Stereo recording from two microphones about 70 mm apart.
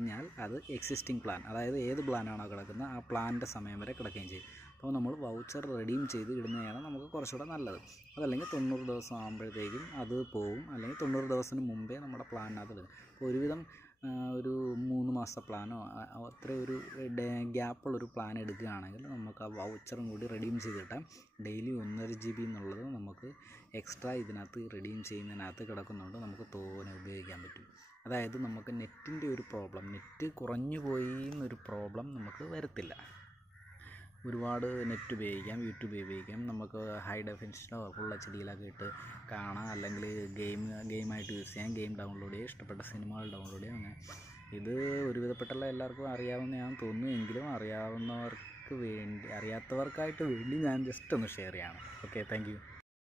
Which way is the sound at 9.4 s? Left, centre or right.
Left.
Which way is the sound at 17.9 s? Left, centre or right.
Left.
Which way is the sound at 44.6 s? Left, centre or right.
Left.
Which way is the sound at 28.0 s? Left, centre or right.
Left.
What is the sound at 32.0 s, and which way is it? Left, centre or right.
Speech, centre.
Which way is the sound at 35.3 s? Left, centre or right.
Left.